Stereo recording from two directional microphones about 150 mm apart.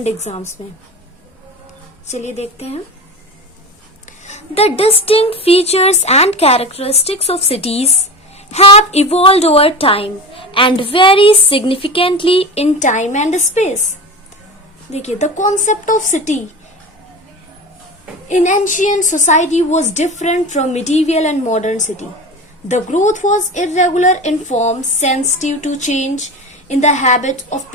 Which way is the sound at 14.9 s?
50° left (ahead or behind).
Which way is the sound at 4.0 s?
50° left (ahead or behind).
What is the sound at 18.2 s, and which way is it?
A woman's voice, 55° left (ahead or behind).